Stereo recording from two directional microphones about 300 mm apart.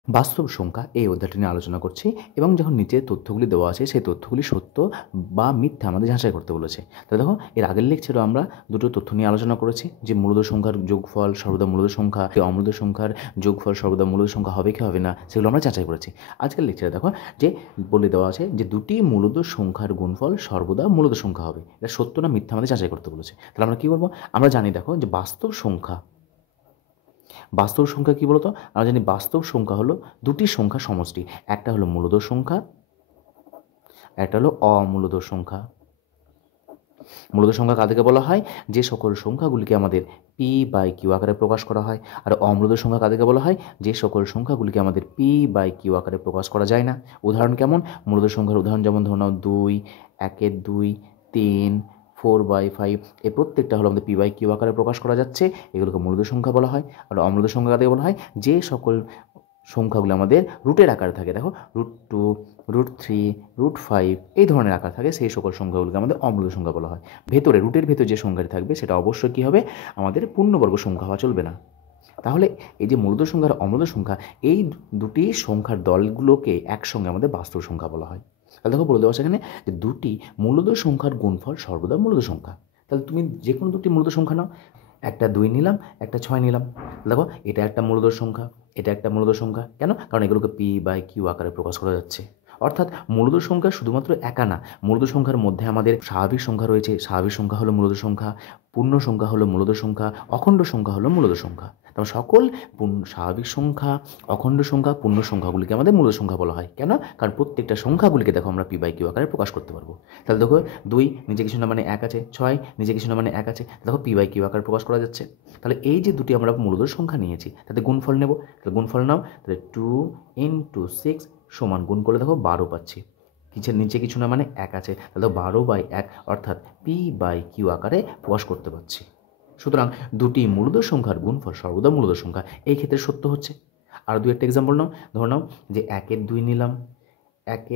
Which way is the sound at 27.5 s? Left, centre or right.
Left.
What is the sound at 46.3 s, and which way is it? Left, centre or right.
Speech, left.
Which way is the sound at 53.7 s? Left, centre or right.
Left.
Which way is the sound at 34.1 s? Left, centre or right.
Left.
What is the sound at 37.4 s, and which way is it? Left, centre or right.
Speech, left.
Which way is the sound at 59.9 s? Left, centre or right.
Left.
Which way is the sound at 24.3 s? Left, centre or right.
Left.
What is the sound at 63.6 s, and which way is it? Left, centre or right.
Speech, left.